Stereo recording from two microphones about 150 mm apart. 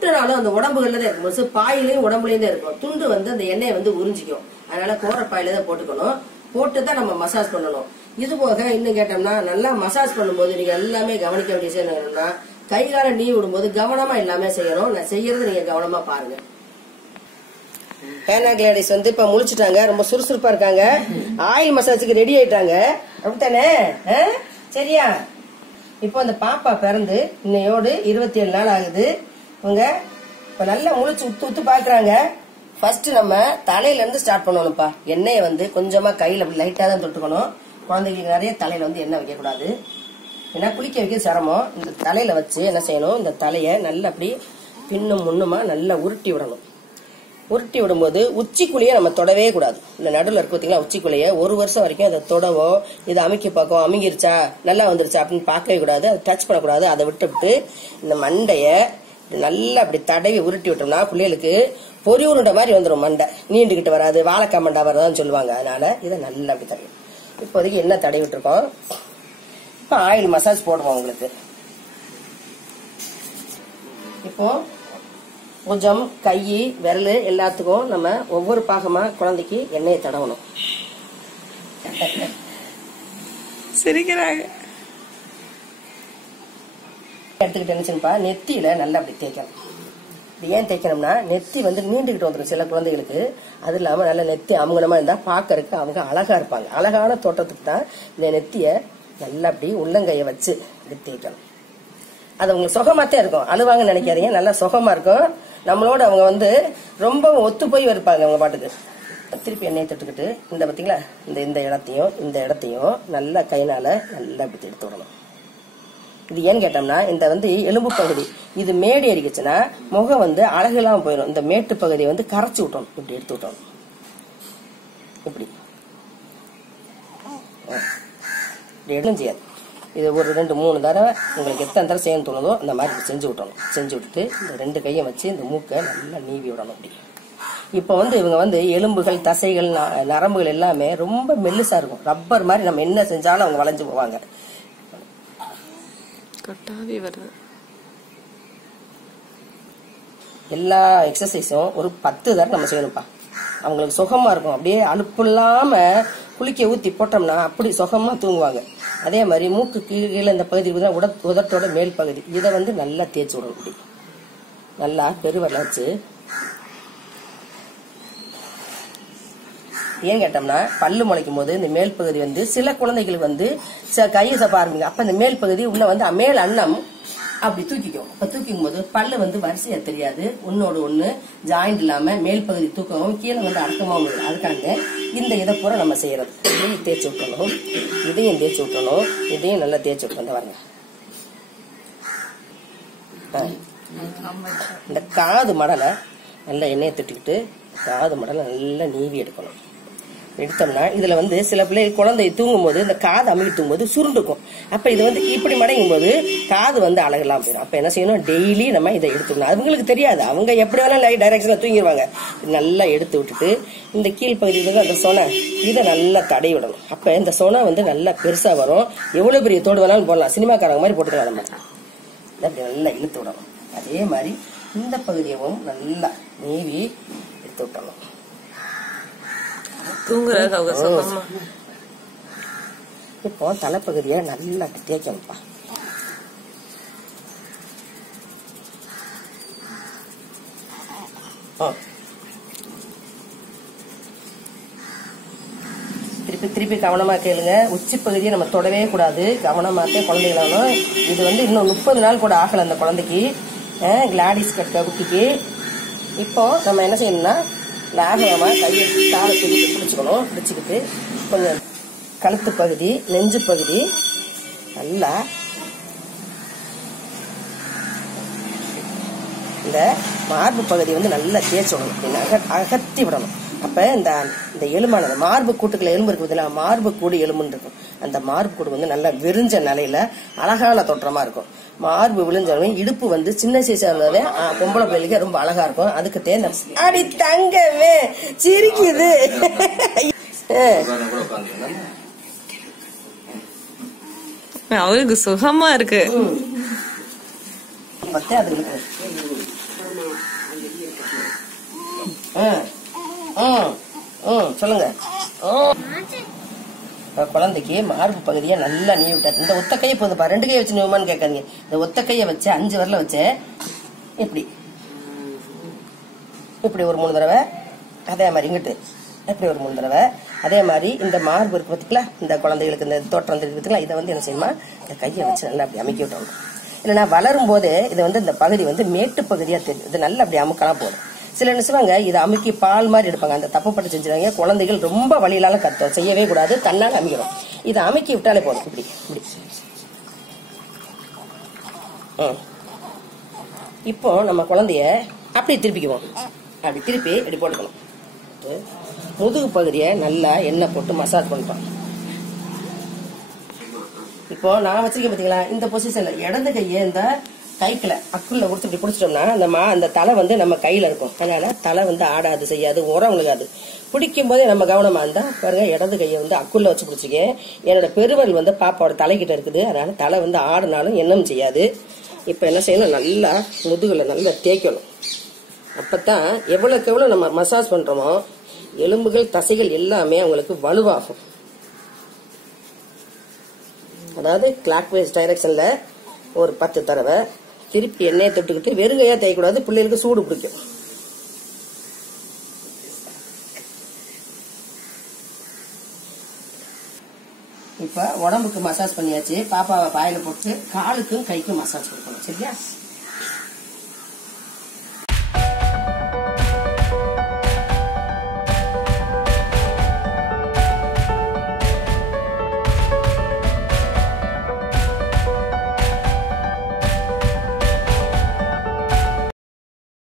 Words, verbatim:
நாளும் அந்த உடம்புகள்ல தான் இருக்கும், பாயிலையும் உடம்புலயும் தான் இருக்கும். துண்டு வந்து அந்த எண்ணெயை வந்து உறிஞ்சிக்கும். அதனால கோரப்பாயில தான் போட்டுக்கணும். போட்டுதான் நம்ம மசாஜ் பண்ணணும். இது போக இன்னும் கேட்டோம்னா நல்லா மசாஜ் பண்ணும்போது நீங்க எல்லாமே கவனிக்க வேண்டிய விஷயம் என்னன்னா, கை கால நீ விடும்போது கவனமா எல்லாமே செய்யணும். நான் செய்யறது நீங்க கவனமா பாருங்க. ஹேனா கிளாடிஸ் வந்து இப்ப முழிச்சுட்டாங்க, ரொம்ப சுறுசுறுப்பா இருக்காங்க. ஆயில் மசாஜுக்கு ரெடி ஆயிட்டாங்க, அப்படித்தானே? சரியா? இப்போ அந்த பாப்பா பிறந்து இன்னையோடு இருபத்தி ஏழு நாள் ஆகுது. இவங்க இப்ப நல்லா முழிச்சு உத்து உத்து பாக்குறாங்க. ஃபர்ஸ்ட் நம்ம தலையில இருந்து ஸ்டார்ட் பண்ணணும்ப்பா. எண்ணெயை வந்து கொஞ்சமா கையில லைட்டா தான் தொட்டுக்கணும். குழந்தைங்களுக்கு நிறைய தலையில வந்து எண்ணெய் வைக்க கூடாது, ஏன்னா குளிக்க வைக்க சிரமம். இந்த தலையில வச்சு என்ன செய்யணும், இந்த தலைய நல்லா அப்படி பின்னும் முன்னுமா நல்லா உருட்டி விடணும். உருட்டி விடும்போது உச்சிக்குழிய நம்ம தொடவே கூடாது. இந்த நடுவில் இருக்கு பார்த்தீங்களா உச்சிக்குழிய, ஒரு வருஷம் வரைக்கும் அதை தொடவோ இதை அமைக்க பார்க்கும், அமைங்கிருச்சா நல்லா வந்துருச்சா அப்படின்னு பார்க்கவே கூடாது, அதை டச் பண்ணக்கூடாது. அதை விட்டு விட்டு இந்த மண்டைய நல்லா அப்படி தடவி உருட்டி விட்டோம்னா பிள்ளைகளுக்கு பொறி உருண்டை மாதிரி வந்துடும். மண்டை நீண்டுகிட்டு வராது, வாழைக்காய் மண்டா வரதான்னு சொல்லுவாங்க. அதனால இதை நல்லா அப்படி தடவி, இப்போதைக்கு என்ன தடவி விட்டுருக்கோம். இப்ப ஆயில் மசாஜ் போடுவோம் உங்களுக்கு. இப்போ கொஞ்சம் கை விரல் எல்லாத்துக்கும் நம்ம ஒவ்வொரு பாகமா குழந்தைக்கு எண்ணெயை தடவணும். சிரிக்கிறாங்க. எடுத்துக்கிட்டேன்னுச்சுப்பா நெத்தியில நல்லா அப்படி தேய்க்கணும். இது ஏன் தேய்க்கணும்னா நெத்தி வந்து நீண்டுகிட்டு வந்துடும் சில குழந்தைகளுக்கு. அது இல்லாம நல்ல நெத்தி அமுகனமா இருந்தா பாக்கறதுக்கு அவங்க அழகா இருப்பாங்க. அழகான தோட்டத்துக்கு தான் இந்த நெத்திய நல்லா அப்படி உள்ளங்கைய வச்சு அப்படி தேய்க்கணும். அது உங்களுக்கு சுகமாத்தே இருக்கும், அழுவாங்கன்னு நினைக்காதீங்க, நல்லா சுகமா இருக்கும். நம்மளோட அவங்க வந்து ரொம்ப ஒத்து போய் இருப்பாங்க அவங்க பாட்டுக்கு. திருப்பி எண்ணெயை தொட்டுக்கிட்டு இந்த பாத்தீங்களா இந்த இந்த இடத்தையும் இந்த இடத்தையும் நல்லா கைனால நல்லா அப்படி எடுத்து விடணும். இது ஏன்னு கேட்டோம்னா இந்த வந்து எலும்பு பகுதி இது மேடி அடிக்குச்சுன்னா முகம் வந்து அழகெல்லாம் போயிடும். இந்த மேட்டு பகுதியை வந்து கரைச்சி விட்டணும், இப்படி எடுத்து விட்டணும். இப்படி எதுவும் செய்யாது. இது ஒரு ரெண்டு மூணு தடவை உங்களுக்கு எத்தனை தடவை செய்யணும் தோணுதோ அந்த மாதிரி செஞ்சு விட்டணும். செஞ்சு விட்டுட்டு இந்த ரெண்டு கையை வச்சு இந்த மூக்கை நல்லா நீவி விடணும். அப்படி இப்ப வந்து இவங்க வந்து எலும்புகள் தசைகள் நரம்புகள் எல்லாமே ரொம்ப மெல்லுசா இருக்கும், ரப்பர் மாதிரி. நம்ம என்ன செஞ்சாலும் அவங்க வளைஞ்சு போவாங்க. எல்லா எக்ஸசைஸும் ஒரு பத்து தடவை நம்ம செய்யணும்ப்பா. அவங்களுக்கு சுகமா இருக்கும். அப்படியே அலுப்பு இல்லாம குளிக்க ஊத்தி போட்டோம்னா அப்படி சுகமா தூங்குவாங்க. அதே மாதிரி மூக்கு கீழே இந்த பகுதி உதட்டோட மேல் பகுதி இதை வந்து நல்லா தேய்ச்சி விடணும். அப்படி நல்லா பெருவரல வச்சு. ஏன் கேட்டோம்னா பல்லு முளைக்கும் போது இந்த மேல் பகுதி வந்து சில குழந்தைகளுக்கு வந்து கையை தப்ப ஆரம்பிங்க. அப்ப இந்த மேல் பகுதி உள்ள வந்து மேல் அன்னம் அப்படி தூக்கிக்கும். அப்ப தூக்கிக்கும் போது பல்லு வந்து வரிசையா தெரியாது, ஒன்னோடு ஒண்ணு ஜாயிண்ட் இல்லாம மேல் பகுதி தூக்கவும் கீழே வந்து அடக்கமாவும் இருக்கும். அதுக்காக இந்த இதை பூரா நம்ம செய்யறது. இதையும் தேய்ச்சி விட்டணும், இதையும் தேய்ச்சி விட்டணும், இதையும் நல்லா தேய்ச்சி விட்டு வாங்க. இந்த காது மடலை நல்லா எண்ணெயை திட்டிக்கிட்டு காது மடலை நல்லா நீவி எடுக்கணும். எடுத்தோம்னா இதுல வந்து சில பிள்ளை குழந்தை தூங்கும் போது இந்த காது அமுகி தூங்கும் போது சுருண்டுக்கும். அப்ப இது வந்து இப்படி மடங்கும் போது காது வந்து அழகெல்லாம் போயிடும். அப்ப என்ன செய்யணும், டெய்லி நம்ம இதை எடுத்துக்கணும். அவங்களுக்கு தெரியாது, அவங்க எப்படி வேணாலும் டைரக்ஷன்ல தூங்கிடுவாங்க. நல்லா எடுத்து விட்டுட்டு இந்த கீழ்பகுதியில அந்த சொனை இதை நல்லா தடை விடணும். அப்ப இந்த சொனை வந்து நல்லா பெருசா வரும். எவ்வளவு பெரிய தோடு வேணாலும் போடலாம், சினிமாக்காரங்க மாதிரி போட்டுக்கலாம். நம்ம அப்படி நல்லா இழுத்து விடணும். அதே மாதிரி இந்த பகுதியவும் நல்லா நீவி எடுத்து விட்டணும். தூங்குறாங்க அவங்க சொந்தமா. இப்போ தலைப்பகுதியை நல்லா தேய்க்கணும்ப்பா. திருப்பி திருப்பி கவனமா கேளுங்க. உச்சி பகுதியை நம்ம தொடவே கூடாது. கவனமாக்கே குழந்தைகளாலும். இது வந்து இன்னும் முப்பது நாள் கூட ஆகல அந்த குழந்தைக்கு, கிளாடிஸ் கட்ட குட்டிக்கு. இப்போ நம்ம என்ன செய்யணும்னா லாகவமா கையை காலை தூக்கி பிடிச்சிக்கணும். பிடிச்சிக்கிட்டு கொஞ்சம் கழுத்து பகுதி, நெஞ்சு பகுதி நல்லா இந்த மார்பு பகுதி வந்து நல்லா தேய்ச்சிடணும், அகத்தி விடணும். அப்ப இந்த இந்த எலும்பானது மார்பு கூட்டுக்குள்ள எலும்பு இருக்குதுல, மார்பு கூடு எலும்புன்னு இருக்கும். அந்த மார்பு கூடு வந்து நல்லா விரிஞ்ச நிலையில அழகான தோற்றமா இருக்கும். மார்பு விழுஞ்சாலும் இடுப்பு வந்து சின்ன சைஸா இருந்தாலே பொம்பளை பிள்ளைக்கு ரொம்ப அழகா இருக்கும். அதுக்கு தேர்ந்த அடி தங்கவே சிரிக்குது. அவருக்கு சுகமா இருக்கு. சொல்லுங்க. குழந்தைக்கு மார்பு பகுதியை நல்லா நீவி விட்டாச்சு. இந்த ஒத்த கையை போதுப்பா, ரெண்டு கையை வச்சு நீவுமான்னு கேட்காதீங்க. இந்த ஒத்த கையை வச்சு அஞ்சு வரல வச்சு இப்படி இப்படி ஒரு மூணு தடவை, அதே மாதிரி இங்கிட்டு இப்படி ஒரு மூணு தடவை, அதே மாதிரி இந்த மார்பு இருக்கு பாத்தீங்களா, இந்த குழந்தைகளுக்கு இந்த தோற்றம் தெரியுது பாத்தீங்களா, இதை வந்து என்ன செய்யணுமா இந்த கையை வச்சு நல்லா அப்படி அமைக்கி விட்டோம். இல்லைன்னா வளரும் போது இது வந்து இந்த பகுதி வந்து மேட்டு பகுதியா தெரியும். இது நல்லா அப்படி அமுக்கலாம் போதும். சில நினைச்சுவாங்க இதை அமுக்கி பால் மாதிரி எடுப்பாங்க. அந்த தப்பு பட்டு செஞ்சுருவாங்க. குழந்தைகள் ரொம்ப வழியிலால கத்தோம், செய்யவே கூடாது, தன்னால அமைக்கிறோம். இதை அமுக்கி விட்டாலே போதும். இப்படி இப்படி இப்போ நம்ம குழந்தைய அப்படி திருப்பிக்குவோம். அப்படி திருப்பி இப்படி போட்டுக்கணும். முதுகு பகுதியை நல்லா எண்ணெய் போட்டு மசாஜ் பண்ணிட்டோம். இப்போ நான் வச்சிருக்கேன் பாத்தீங்களா, இந்த பொசிஷன்ல இடது கையை இந்த கைக்குள்ள அக்குள்ள கொடுத்து இப்படி பிடிச்சிட்டோம்னா அந்த மா அந்த தலை வந்து நம்ம கையில இருக்கும். அதனால தலை வந்து ஆடாது, செய்யாது, உரம் உழுகாது. பிடிக்கும் போதே நம்ம கவனமா இருந்தா பாருங்க. இடது கையை வந்து அக்குள்ள வச்சு பிடிச்சிக்கேன். என்னோட பெருவல் வந்து பாப்பாவோட தலைக்கிட்ட இருக்குது. அதனால தலை வந்து ஆடினாலும் எண்ணம் செய்யாது. இப்ப என்ன செய்யணும், நல்லா முதுகுல நல்லா தேய்க்கணும். அப்பதான் எவ்வளவுக்கு எவ்வளவு நம்ம மசாஜ் பண்றோமோ எலும்புகள் தசைகள் எல்லாமே அவங்களுக்கு வலுவாகும். அதாவது கிளாக் வைஸ் டைரக்ஷன்ல ஒரு பத்து தடவை திருப்பி எண்ணெயை தொட்டுக்கிட்டு வெறுங்கையா தேய்க்கூடாது, பிள்ளைகளுக்கு சூடு பிடிக்கும். இப்ப உடம்புக்கு மசாஜ் பண்ணியாச்சு. பாப்பாவை பாயில போட்டு காலுக்கும் கைக்கும் மசாஜ் கொடுக்கணும். சரியா?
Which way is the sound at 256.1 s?
20° right (ahead or behind).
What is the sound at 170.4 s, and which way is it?
A woman's voice, 15° right (ahead or behind).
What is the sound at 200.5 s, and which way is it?
A woman's voice, 40° right (ahead or behind).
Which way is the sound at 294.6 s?
Centre (ahead or behind).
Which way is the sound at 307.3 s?
35° right (ahead or behind).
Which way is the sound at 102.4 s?
15° right (ahead or behind).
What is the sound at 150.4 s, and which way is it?
Speech, 25° right (ahead or behind).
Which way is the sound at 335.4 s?
25° right (ahead or behind).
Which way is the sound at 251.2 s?
15° right (ahead or behind).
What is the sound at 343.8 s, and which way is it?
A woman's voice, 35° right (ahead or behind).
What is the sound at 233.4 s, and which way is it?
Speech, 20° right (ahead or behind).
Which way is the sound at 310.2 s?
20° right (ahead or behind).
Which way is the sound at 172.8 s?
20° right (ahead or behind).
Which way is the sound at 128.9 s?
35° right (ahead or behind).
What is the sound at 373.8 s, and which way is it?
Speech, 40° right (ahead or behind).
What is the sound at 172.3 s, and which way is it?
Speech, 35° right (ahead or behind).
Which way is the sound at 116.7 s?
20° right (ahead or behind).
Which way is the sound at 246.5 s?
15° right (ahead or behind).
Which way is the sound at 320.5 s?
25° right (ahead or behind).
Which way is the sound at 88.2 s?
35° right (ahead or behind).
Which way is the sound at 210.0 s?
50° right (ahead or behind).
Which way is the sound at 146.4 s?
Centre (ahead or behind).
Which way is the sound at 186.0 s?
25° right (ahead or behind).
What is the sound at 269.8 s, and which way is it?
Speech, 20° right (ahead or behind).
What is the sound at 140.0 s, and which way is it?
Speech, 30° right (ahead or behind).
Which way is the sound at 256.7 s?
20° right (ahead or behind).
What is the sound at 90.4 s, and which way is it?
Speech, 20° right (ahead or behind).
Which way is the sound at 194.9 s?
35° right (ahead or behind).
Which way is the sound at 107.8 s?
25° right (ahead or behind).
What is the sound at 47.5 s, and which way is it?
Speech, 35° right (ahead or behind).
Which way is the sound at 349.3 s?
35° right (ahead or behind).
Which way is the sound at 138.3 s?
25° right (ahead or behind).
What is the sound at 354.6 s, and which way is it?
A woman's voice, 15° right (ahead or behind).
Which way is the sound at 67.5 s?
25° right (ahead or behind).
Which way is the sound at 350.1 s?
45° right (ahead or behind).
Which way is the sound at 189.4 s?
30° right (ahead or behind).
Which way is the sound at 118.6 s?
25° right (ahead or behind).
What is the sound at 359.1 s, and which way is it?
Speech, 50° right (ahead or behind).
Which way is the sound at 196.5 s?
50° right (ahead or behind).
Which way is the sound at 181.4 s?
15° right (ahead or behind).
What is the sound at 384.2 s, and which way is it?
A woman's voice, 25° right (ahead or behind).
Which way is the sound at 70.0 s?
30° right (ahead or behind).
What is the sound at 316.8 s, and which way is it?
Speech, 20° right (ahead or behind).